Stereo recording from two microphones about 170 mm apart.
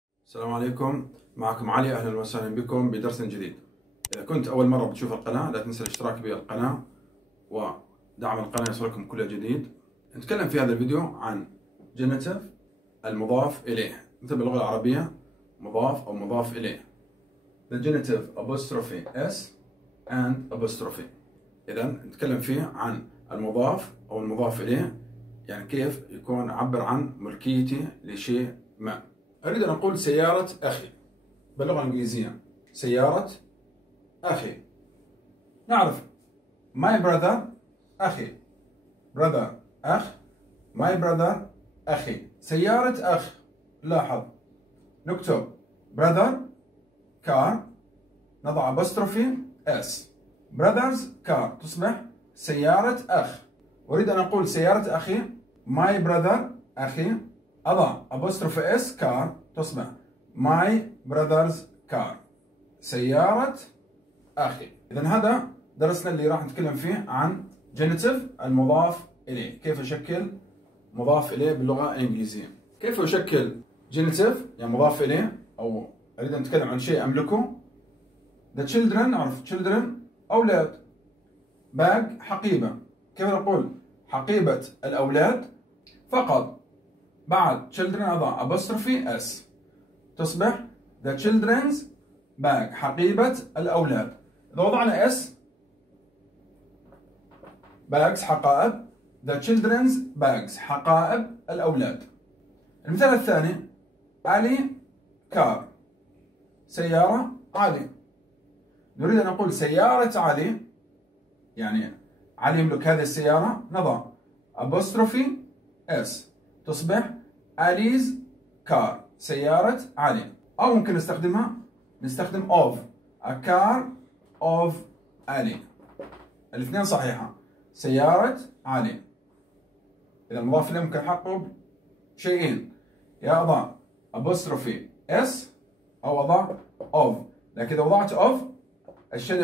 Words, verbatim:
السلام عليكم، معكم علي، اهلا وسهلا بكم بدرس جديد. اذا كنت اول مره بتشوف القناه لا تنسى الاشتراك بالقناه ودعم القناه يصلكم كل جديد. نتكلم في هذا الفيديو عن جينيتيف المضاف اليه، مثل باللغه العربيه مضاف او مضاف اليه. The genitive apostrophe s and apostrophe. اذا نتكلم فيه عن المضاف او المضاف اليه، يعني كيف يكون عبر عن ملكيتي لشيء ما. أريد أن أقول سيارة أخي باللغة الإنجليزية، سيارة أخي. نعرف my brother أخي، brother أخ، my brother أخي. سيارة أخ، لاحظ نكتب brother car، نضع apostrophe s، brothers car تصبح سيارة أخ. أريد أن أقول سيارة أخي my brother أخي، أضع apostrophe s car تصبح my brother's car، سيارة أخي. إذن هذا درسنا اللي راح نتكلم فيه عن جينيتيف المضاف إليه، كيف أشكل مضاف إليه باللغة الإنجليزية. كيف أشكل جينيتيف يعني مضاف إليه، أو أريد أن أتكلم عن شيء أملكه. the children، نعرف children أولاد. bag حقيبة، كيف نقول حقيبة الأولاد؟ فقط بعد children أضع apostrophe s تصبح the children's bag، حقيبة الأولاد. إذا وضعنا s bags حقائب، the children's bags حقائب الأولاد. المثال الثاني علي كار، سيارة علي. نريد أن نقول سيارة علي، يعني علي يملك هذه السيارة، نضع apostrophe s تصبح علي's كار، سيارة علي. أو ممكن نستخدمها نستخدم of a car of علي، الاثنين صحيحة، سيارة علي. إذا المضاف إليه ممكن أحقق شيئين، يا أضع apostrophe s أو أضع of، لكن إذا وضعت of الشيء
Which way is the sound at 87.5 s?
20° left (ahead or behind).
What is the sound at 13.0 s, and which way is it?
Speech, centre (ahead or behind).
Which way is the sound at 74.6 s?
25° left (ahead or behind).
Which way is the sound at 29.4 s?
30° left (ahead or behind).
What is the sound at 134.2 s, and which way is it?
Speech, 20° left (ahead or behind).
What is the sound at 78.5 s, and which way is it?
A man's voice, 20° left (ahead or behind).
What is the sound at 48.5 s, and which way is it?
Speech, 20° left (ahead or behind).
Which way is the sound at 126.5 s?
20° left (ahead or behind).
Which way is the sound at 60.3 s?
15° left (ahead or behind).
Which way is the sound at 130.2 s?
20° left (ahead or behind).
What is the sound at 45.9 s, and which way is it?
A man's voice, 15° left (ahead or behind).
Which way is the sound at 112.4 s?
20° left (ahead or behind).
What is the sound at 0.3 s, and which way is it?
Speech, centre (ahead or behind).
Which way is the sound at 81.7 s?
15° left (ahead or behind).